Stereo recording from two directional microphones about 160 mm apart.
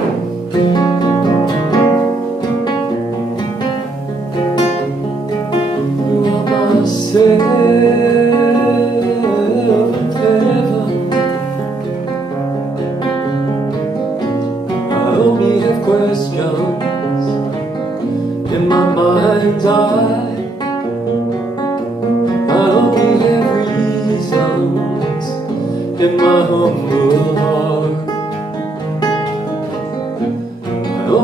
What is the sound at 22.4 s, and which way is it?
Music, 25° left (ahead or behind).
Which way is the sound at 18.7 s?
25° left (ahead or behind).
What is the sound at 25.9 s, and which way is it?
Music, 25° left (ahead or behind).